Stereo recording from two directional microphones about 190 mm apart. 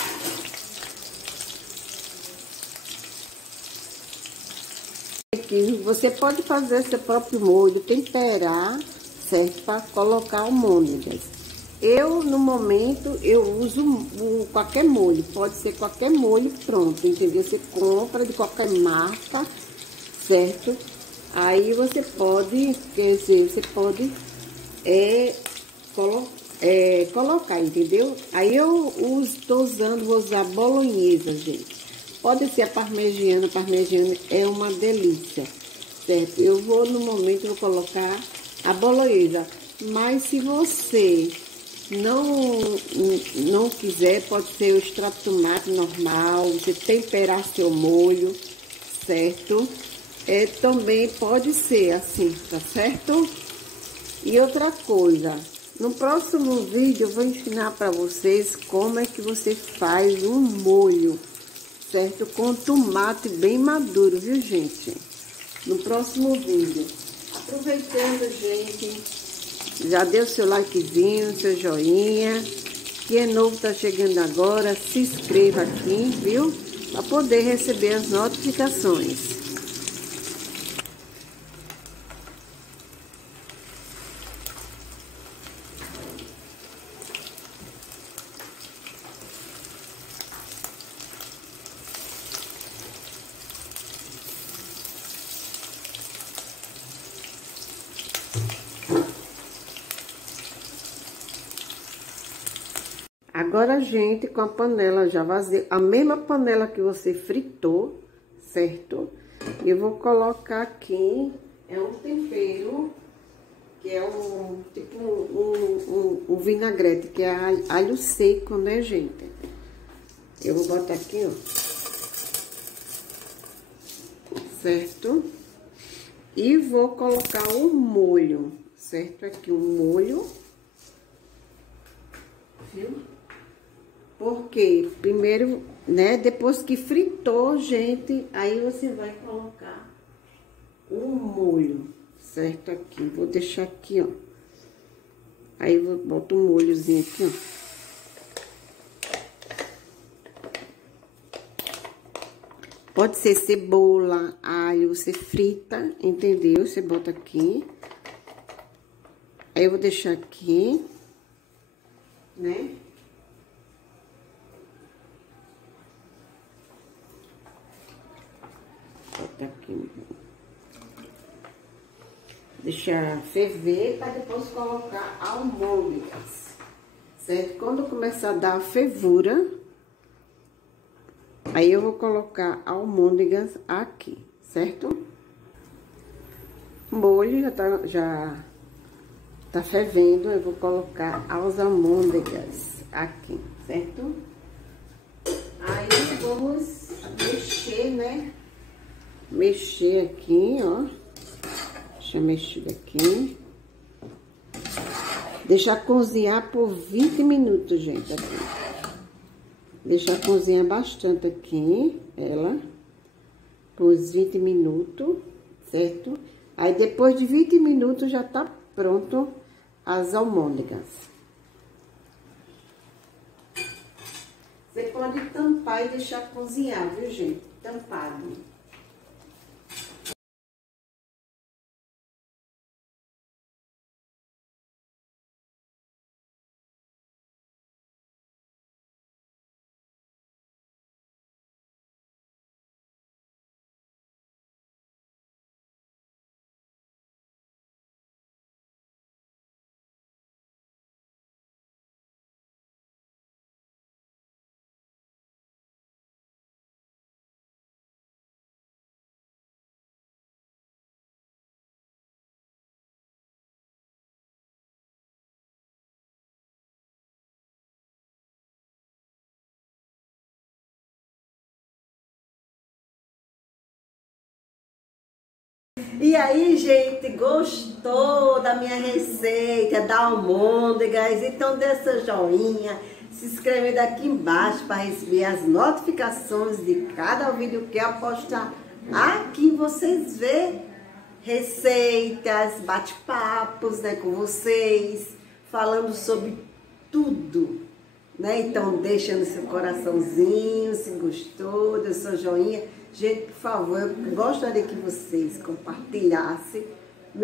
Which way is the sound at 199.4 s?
15° right (ahead or behind).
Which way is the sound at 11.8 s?
15° right (ahead or behind).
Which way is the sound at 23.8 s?
30° right (ahead or behind).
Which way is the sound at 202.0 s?
30° right (ahead or behind).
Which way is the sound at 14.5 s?
30° right (ahead or behind).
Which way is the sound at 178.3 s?
35° left (ahead or behind).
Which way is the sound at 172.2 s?
35° right (ahead or behind).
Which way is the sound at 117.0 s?
15° left (ahead or behind).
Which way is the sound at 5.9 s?
30° right (ahead or behind).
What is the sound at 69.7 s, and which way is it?
Speech, centre (ahead or behind).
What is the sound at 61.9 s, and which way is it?
Speech, 25° right (ahead or behind).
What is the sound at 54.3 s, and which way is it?
Speech, 35° right (ahead or behind).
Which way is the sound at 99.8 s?
Centre (ahead or behind).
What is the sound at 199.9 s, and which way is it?
A woman's voice, 30° right (ahead or behind).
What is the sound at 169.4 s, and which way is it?
Speech, 35° right (ahead or behind).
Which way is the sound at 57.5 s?
5° right (ahead or behind).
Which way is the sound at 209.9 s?
30° right (ahead or behind).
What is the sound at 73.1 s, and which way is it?
Speech, 15° right (ahead or behind).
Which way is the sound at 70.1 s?
15° right (ahead or behind).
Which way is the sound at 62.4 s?
Centre (ahead or behind).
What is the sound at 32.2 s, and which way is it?
Speech, 35° right (ahead or behind).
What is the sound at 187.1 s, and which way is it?
Speech, 15° right (ahead or behind).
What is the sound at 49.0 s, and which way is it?
Speech, 35° right (ahead or behind).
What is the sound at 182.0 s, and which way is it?
Speech, 35° left (ahead or behind).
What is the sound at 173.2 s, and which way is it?
Speech, 35° right (ahead or behind).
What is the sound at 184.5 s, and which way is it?
Speech, 20° left (ahead or behind).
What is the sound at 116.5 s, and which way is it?
A woman's voice, 30° left (ahead or behind).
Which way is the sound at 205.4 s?
30° right (ahead or behind).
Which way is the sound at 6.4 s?
15° right (ahead or behind).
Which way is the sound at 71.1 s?
Centre (ahead or behind).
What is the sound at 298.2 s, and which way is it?
A woman's voice, centre (ahead or behind).